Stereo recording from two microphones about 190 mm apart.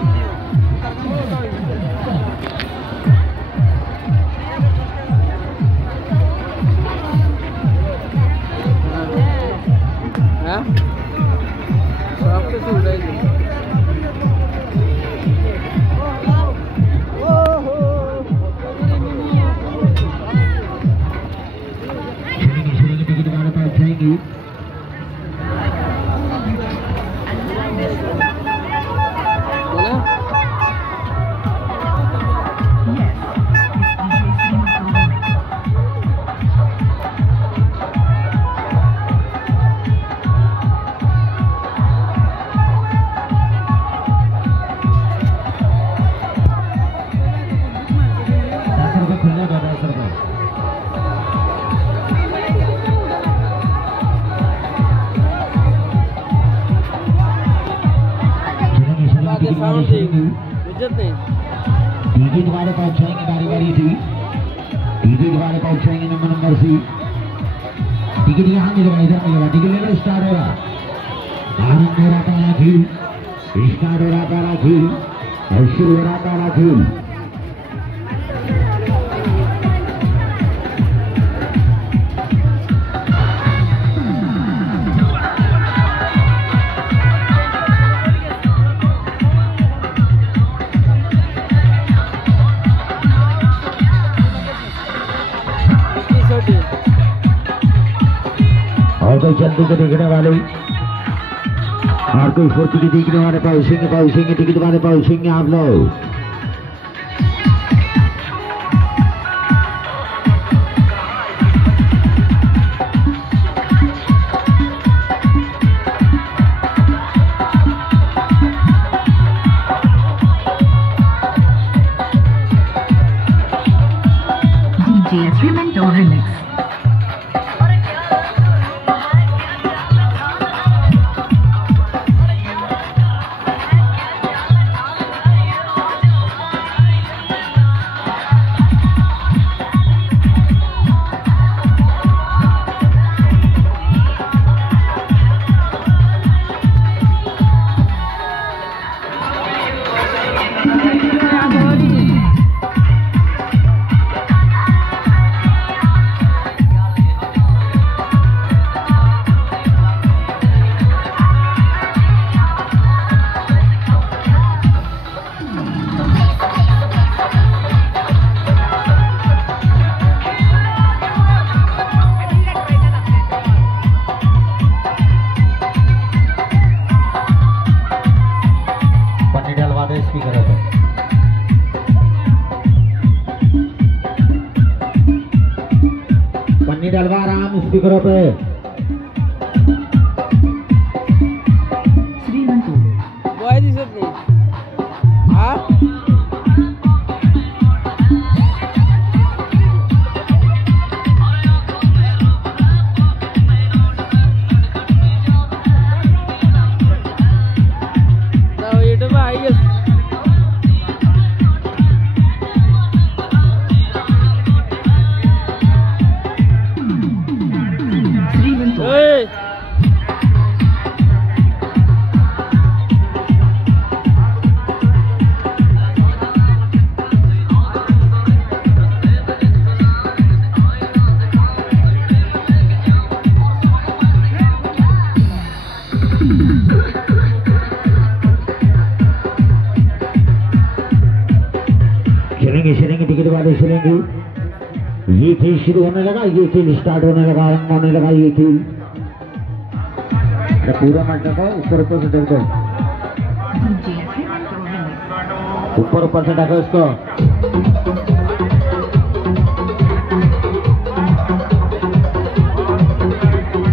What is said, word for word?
সব কিছু উড়াই দিল। डीजे तुम्हारे पास जाएंगे बारी बारी थी। डीजे तुम्हारे पास जाएंगे नंबर नंबर सी। टिकट यहाँ मिलेगा, इधर मिलेगा। टिकट लेकर स्टार्ट होगा। आनंद हो रहा था खेल, स्टार्ट हो रहा था खेल, और शुरू हो रहा था खेल। और कोई चंदू को देखने वाले और कोई फोर्टी की देखने वाले पहुंचेंगे पहुंचेंगे टिकट वाले पहुंचेंगे आप लोग। डीजे एक्सपेरिमेंट और रिमिक्स। पन्नी डलवा राम स्पीकरों पे। बॉय दिसत नाही हा यूट्यूब आई गेस चलेंगे चलेंगे टिकट वाले चलेंगे। ये खेल शुरू होने लगा, ये खेल स्टार्ट होने लगा, आरंभ होने लगा ये खेल। पूरा मत ढको, ऊपर ऊपर से ढक दो, ऊपर ऊपर से ढको इसको।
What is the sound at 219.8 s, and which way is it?
Music, 45° left (ahead or behind).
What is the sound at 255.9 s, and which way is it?
Speech, 30° right (ahead or behind).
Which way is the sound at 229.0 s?
65° right (ahead or behind).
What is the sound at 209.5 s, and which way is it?
Music, 35° left (ahead or behind).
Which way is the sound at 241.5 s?
40° right (ahead or behind).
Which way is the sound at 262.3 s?
25° right (ahead or behind).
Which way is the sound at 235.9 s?
65° right (ahead or behind).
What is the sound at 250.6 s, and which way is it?
Speech, 60° right (ahead or behind).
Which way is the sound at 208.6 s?
Centre (ahead or behind).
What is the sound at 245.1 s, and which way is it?
A man's voice, 25° right (ahead or behind).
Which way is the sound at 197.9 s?
30° left (ahead or behind).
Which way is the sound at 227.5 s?
25° right (ahead or behind).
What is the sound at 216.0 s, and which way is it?
Music, 40° left (ahead or behind).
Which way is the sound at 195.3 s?
15° left (ahead or behind).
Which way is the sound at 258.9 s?
25° right (ahead or behind).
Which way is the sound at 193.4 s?
20° left (ahead or behind).